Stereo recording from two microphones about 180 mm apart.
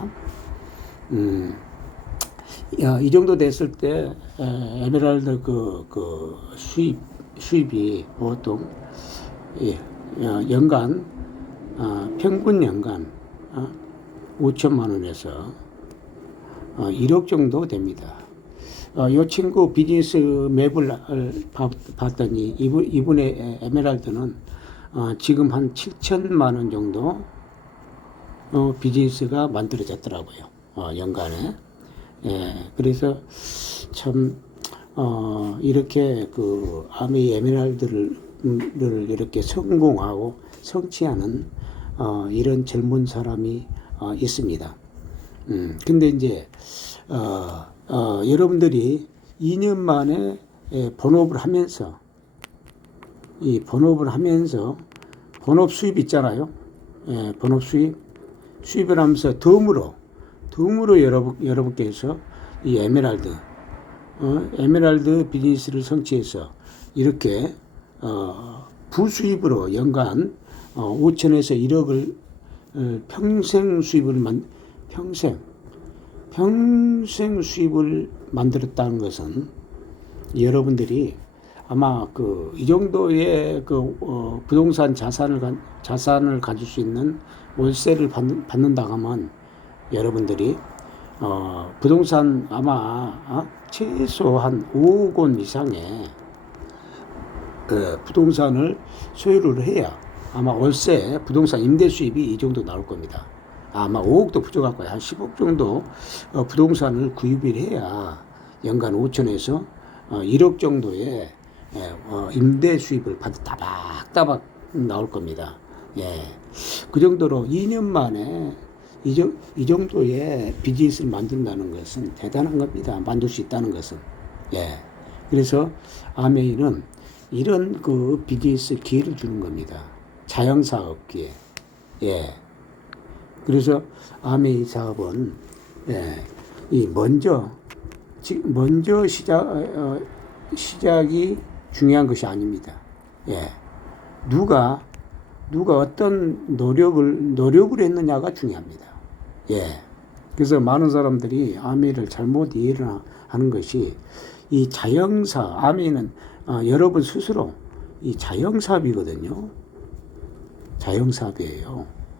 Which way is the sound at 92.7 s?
35° left (ahead or behind).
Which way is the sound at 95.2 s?
35° left (ahead or behind).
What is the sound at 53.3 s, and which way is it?
Speech, 25° left (ahead or behind).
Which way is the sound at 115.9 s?
35° left (ahead or behind).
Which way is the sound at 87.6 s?
35° left (ahead or behind).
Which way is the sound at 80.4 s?
25° left (ahead or behind).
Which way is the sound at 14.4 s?
30° left (ahead or behind).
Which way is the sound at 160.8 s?
20° left (ahead or behind).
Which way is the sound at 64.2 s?
25° left (ahead or behind).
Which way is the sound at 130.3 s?
30° left (ahead or behind).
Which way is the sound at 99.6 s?
40° left (ahead or behind).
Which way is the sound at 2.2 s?
25° left (ahead or behind).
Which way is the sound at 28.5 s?
30° left (ahead or behind).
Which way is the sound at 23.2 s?
30° left (ahead or behind).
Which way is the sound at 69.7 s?
30° left (ahead or behind).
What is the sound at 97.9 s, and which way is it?
Speech, 35° left (ahead or behind).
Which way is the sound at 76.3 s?
20° left (ahead or behind).